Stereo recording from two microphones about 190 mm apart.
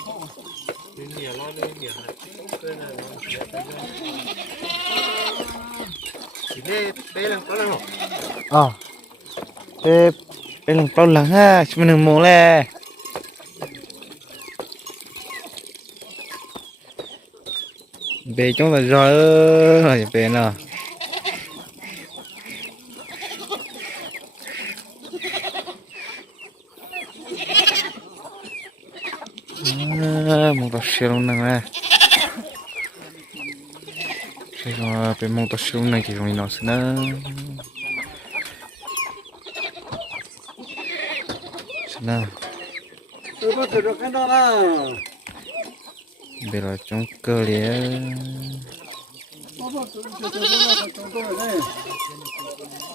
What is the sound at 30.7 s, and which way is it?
Speech, 10° left (ahead or behind).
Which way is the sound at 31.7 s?
35° left (ahead or behind).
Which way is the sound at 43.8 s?
70° right (ahead or behind).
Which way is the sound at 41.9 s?
5° right (ahead or behind).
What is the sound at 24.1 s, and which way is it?
Duck, 75° right (ahead or behind).